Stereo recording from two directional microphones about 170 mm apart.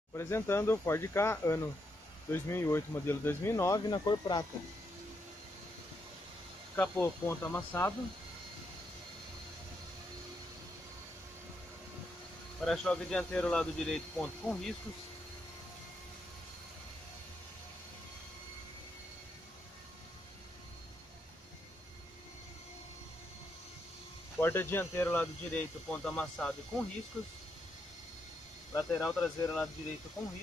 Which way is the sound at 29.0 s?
Centre (ahead or behind).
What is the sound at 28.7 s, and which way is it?
Speech, 20° left (ahead or behind).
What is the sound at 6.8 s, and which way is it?
Speech, 10° left (ahead or behind).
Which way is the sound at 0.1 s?
15° left (ahead or behind).